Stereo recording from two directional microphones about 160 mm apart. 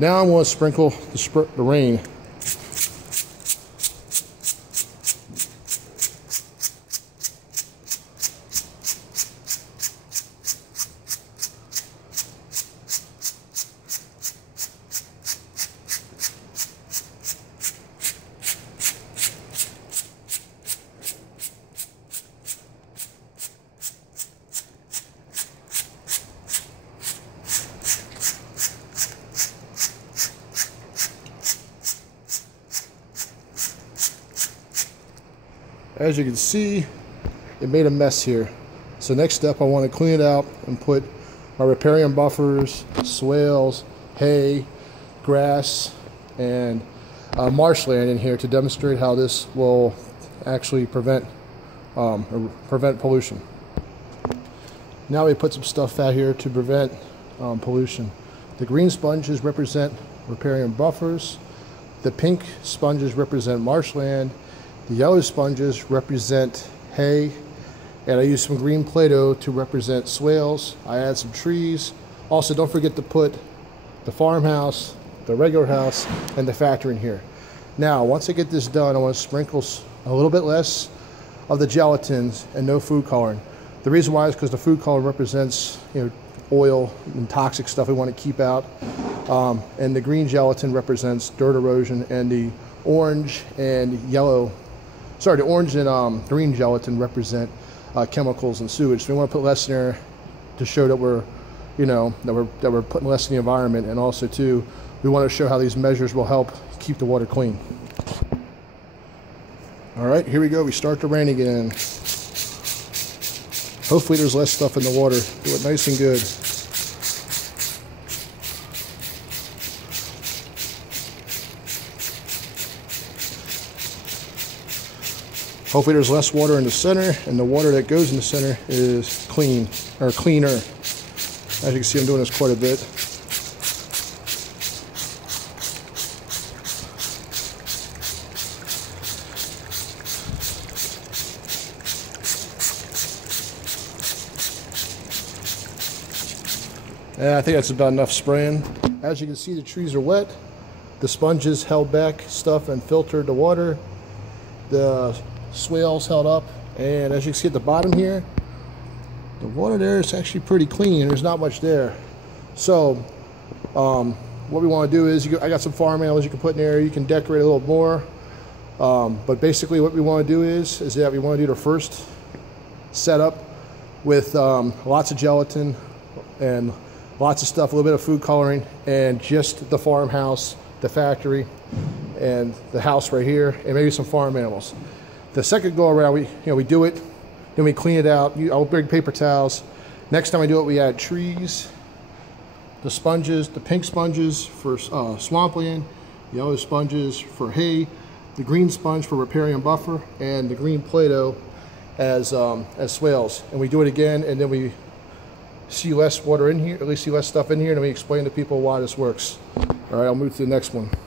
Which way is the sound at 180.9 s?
55° right (ahead or behind).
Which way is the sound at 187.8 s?
15° right (ahead or behind).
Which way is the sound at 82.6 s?
20° right (ahead or behind).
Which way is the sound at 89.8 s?
10° right (ahead or behind).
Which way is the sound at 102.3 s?
15° right (ahead or behind).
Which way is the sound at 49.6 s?
30° right (ahead or behind).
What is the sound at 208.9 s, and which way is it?
Speech, 10° right (ahead or behind).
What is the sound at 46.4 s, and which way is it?
Speech, 15° right (ahead or behind).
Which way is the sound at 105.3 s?
5° right (ahead or behind).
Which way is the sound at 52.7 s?
5° right (ahead or behind).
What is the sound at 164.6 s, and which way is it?
Speech, 15° right (ahead or behind).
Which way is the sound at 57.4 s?
20° right (ahead or behind).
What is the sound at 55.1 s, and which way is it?
Speech, 5° right (ahead or behind).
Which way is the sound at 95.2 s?
5° right (ahead or behind).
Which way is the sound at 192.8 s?
10° right (ahead or behind).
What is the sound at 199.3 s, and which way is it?
Speech, 10° right (ahead or behind).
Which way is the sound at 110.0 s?
25° right (ahead or behind).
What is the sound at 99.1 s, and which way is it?
Speech, 20° right (ahead or behind).